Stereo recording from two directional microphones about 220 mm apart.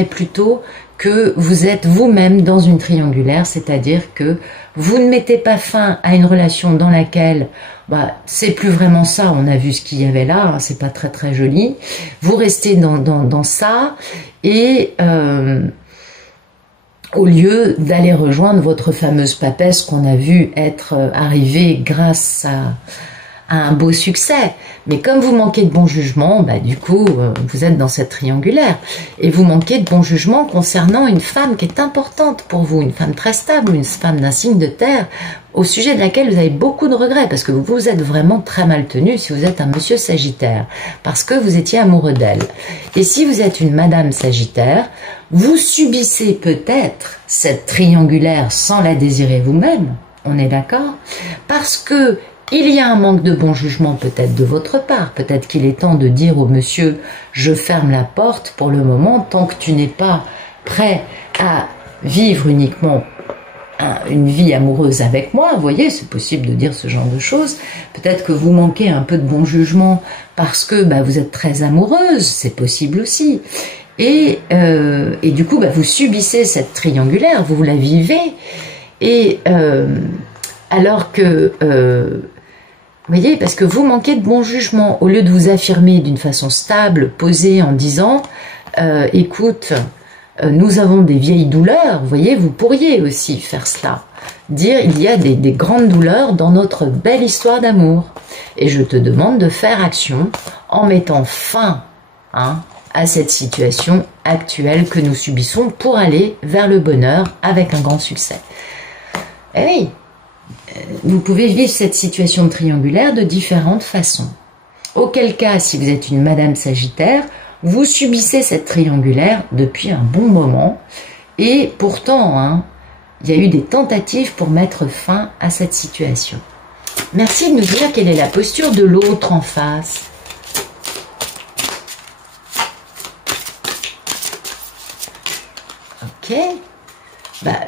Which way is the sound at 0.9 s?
45° right (ahead or behind).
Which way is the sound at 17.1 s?
45° right (ahead or behind).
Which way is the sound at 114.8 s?
45° right (ahead or behind).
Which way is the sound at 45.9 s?
45° right (ahead or behind).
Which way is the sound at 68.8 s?
40° right (ahead or behind).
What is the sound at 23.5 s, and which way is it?
A woman's voice, 45° right (ahead or behind).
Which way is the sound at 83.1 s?
50° right (ahead or behind).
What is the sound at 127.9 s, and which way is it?
Speech, 50° right (ahead or behind).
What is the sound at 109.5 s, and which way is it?
Speech, 50° right (ahead or behind).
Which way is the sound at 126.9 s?
50° right (ahead or behind).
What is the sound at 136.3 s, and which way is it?
Speech, 50° right (ahead or behind).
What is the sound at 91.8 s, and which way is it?
Speech, 50° right (ahead or behind).